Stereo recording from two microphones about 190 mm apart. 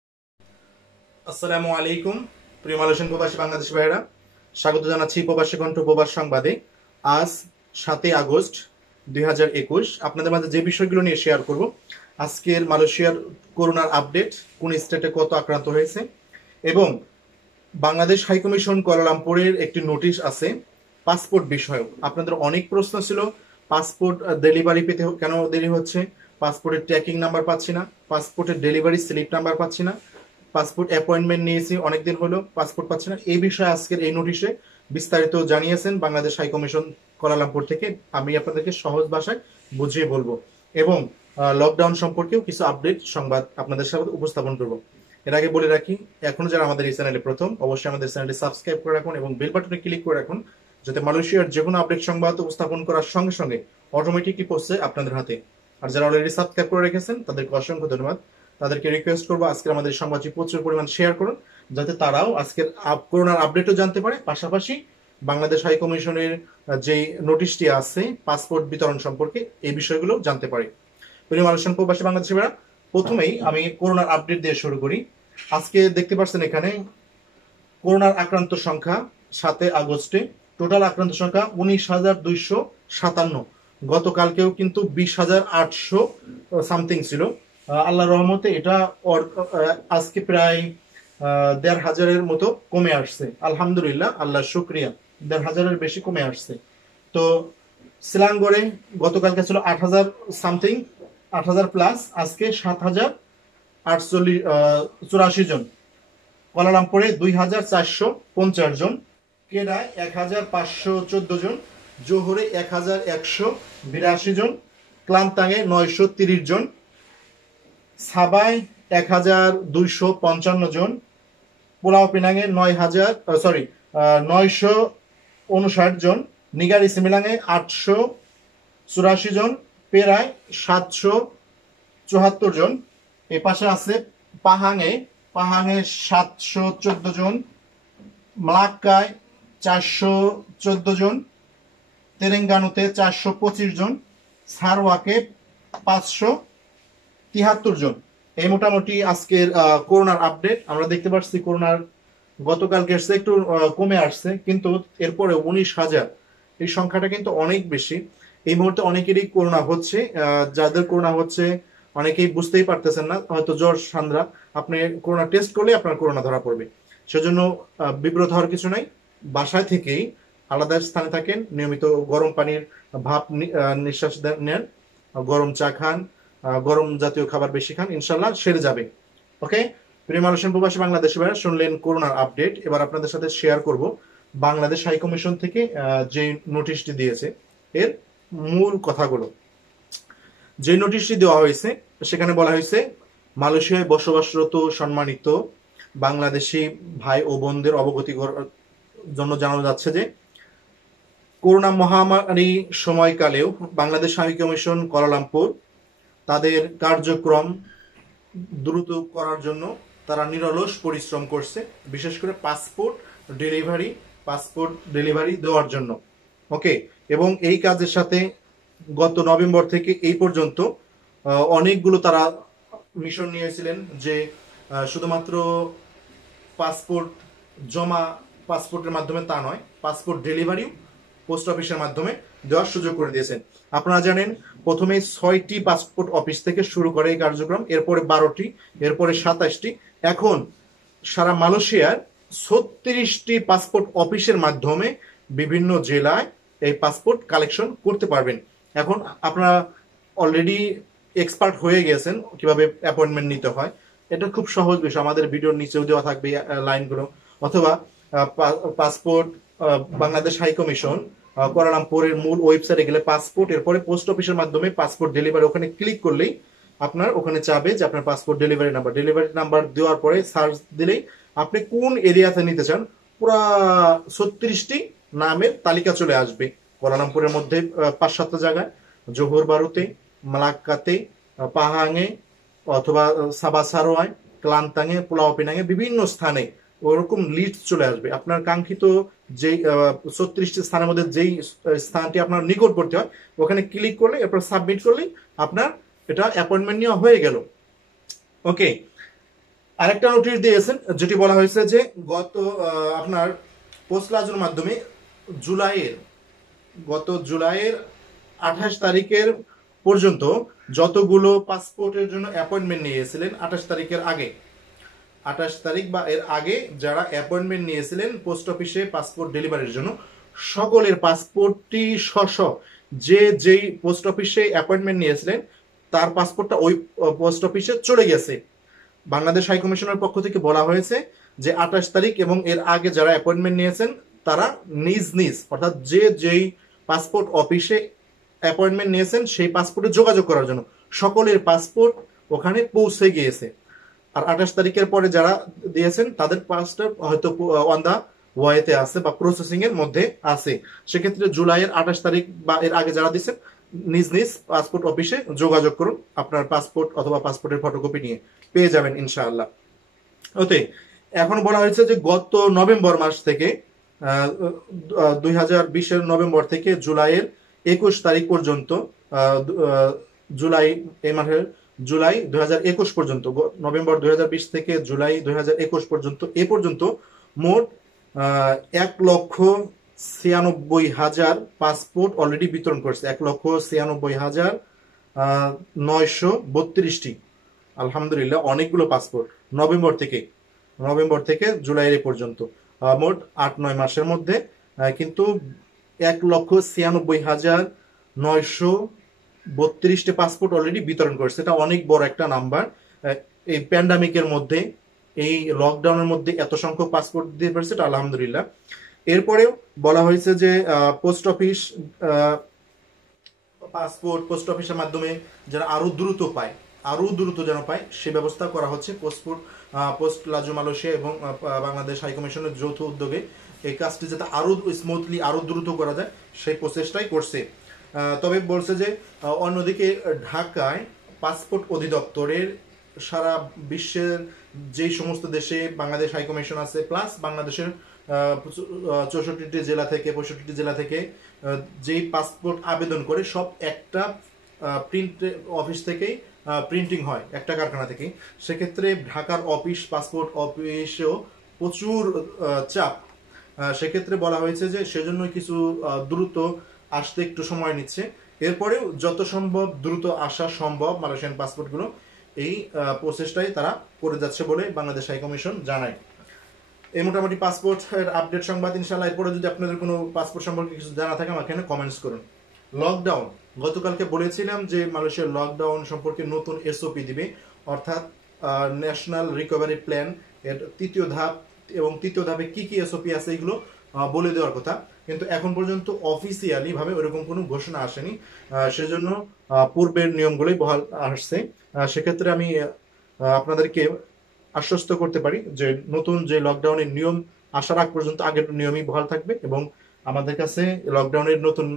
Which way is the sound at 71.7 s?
15° right (ahead or behind).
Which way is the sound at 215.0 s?
10° right (ahead or behind).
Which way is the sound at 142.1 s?
15° right (ahead or behind).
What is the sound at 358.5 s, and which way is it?
A man's voice, 15° right (ahead or behind).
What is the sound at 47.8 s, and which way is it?
Speech, 15° right (ahead or behind).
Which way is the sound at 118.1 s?
10° right (ahead or behind).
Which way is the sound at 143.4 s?
15° right (ahead or behind).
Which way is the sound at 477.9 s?
15° right (ahead or behind).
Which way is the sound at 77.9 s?
10° right (ahead or behind).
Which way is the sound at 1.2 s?
15° right (ahead or behind).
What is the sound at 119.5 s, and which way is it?
A man's voice, 15° right (ahead or behind).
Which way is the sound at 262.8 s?
10° right (ahead or behind).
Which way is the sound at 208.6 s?
10° right (ahead or behind).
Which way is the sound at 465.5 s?
5° right (ahead or behind).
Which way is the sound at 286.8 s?
15° right (ahead or behind).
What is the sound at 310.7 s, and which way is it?
A man's voice, 10° right (ahead or behind).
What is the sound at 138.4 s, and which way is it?
A man's voice, 15° right (ahead or behind).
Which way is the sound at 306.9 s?
10° right (ahead or behind).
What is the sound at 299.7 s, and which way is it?
Speech, 10° right (ahead or behind).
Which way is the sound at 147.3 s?
15° right (ahead or behind).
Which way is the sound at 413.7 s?
15° right (ahead or behind).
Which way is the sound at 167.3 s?
15° right (ahead or behind).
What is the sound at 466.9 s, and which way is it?
Speech, 15° right (ahead or behind).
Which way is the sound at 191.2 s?
10° right (ahead or behind).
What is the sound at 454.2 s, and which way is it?
Speech, 15° right (ahead or behind).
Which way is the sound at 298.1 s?
10° right (ahead or behind).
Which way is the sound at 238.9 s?
10° right (ahead or behind).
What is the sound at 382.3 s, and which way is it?
Speech, 10° right (ahead or behind).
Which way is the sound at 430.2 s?
15° right (ahead or behind).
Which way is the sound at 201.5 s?
10° right (ahead or behind).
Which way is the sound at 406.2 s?
10° right (ahead or behind).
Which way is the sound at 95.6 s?
10° right (ahead or behind).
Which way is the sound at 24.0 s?
10° right (ahead or behind).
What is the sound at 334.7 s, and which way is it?
A man's voice, 15° right (ahead or behind).